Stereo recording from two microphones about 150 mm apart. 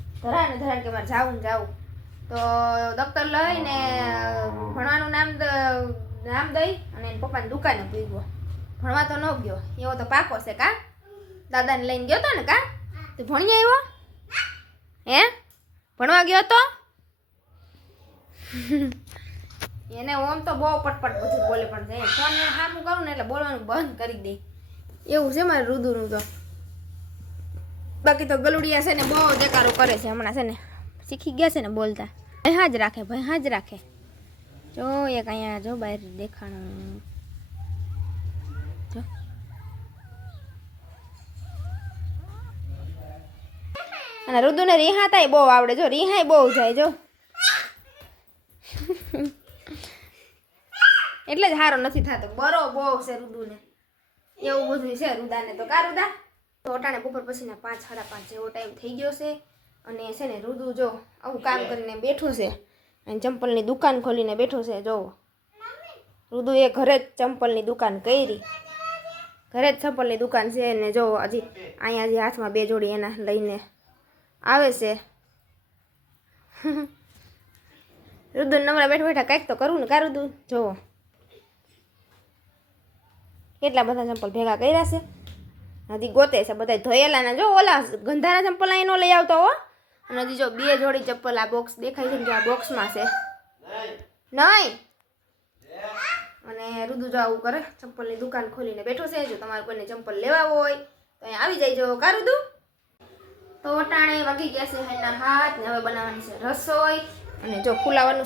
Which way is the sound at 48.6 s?
10° left (ahead or behind).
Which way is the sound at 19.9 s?
5° right (ahead or behind).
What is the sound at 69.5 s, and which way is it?
A woman's voice, 10° right (ahead or behind).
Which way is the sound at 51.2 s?
5° left (ahead or behind).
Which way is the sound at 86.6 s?
10° right (ahead or behind).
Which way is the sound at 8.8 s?
Centre (ahead or behind).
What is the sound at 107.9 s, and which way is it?
Speech, centre (ahead or behind).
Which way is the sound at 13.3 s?
20° right (ahead or behind).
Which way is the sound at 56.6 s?
Centre (ahead or behind).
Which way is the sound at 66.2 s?
5° right (ahead or behind).